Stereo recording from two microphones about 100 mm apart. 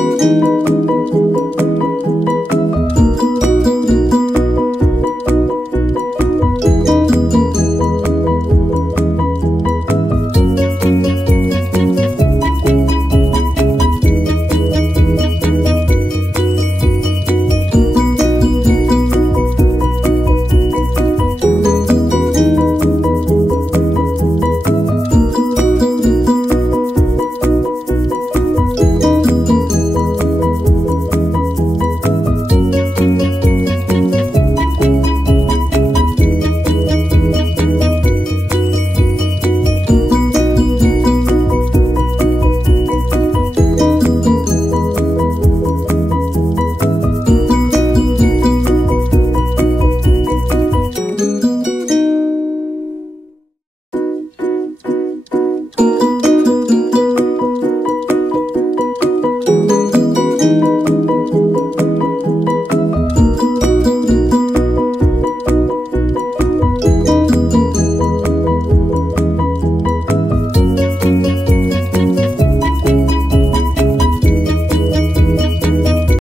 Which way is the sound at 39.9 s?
Centre (ahead or behind).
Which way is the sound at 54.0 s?
20° left (ahead or behind).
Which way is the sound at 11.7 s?
Centre (ahead or behind).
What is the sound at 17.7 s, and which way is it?
Music, 5° right (ahead or behind).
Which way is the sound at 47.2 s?
5° right (ahead or behind).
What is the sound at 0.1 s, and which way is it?
Music, 5° right (ahead or behind).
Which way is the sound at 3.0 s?
5° right (ahead or behind).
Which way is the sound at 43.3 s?
Centre (ahead or behind).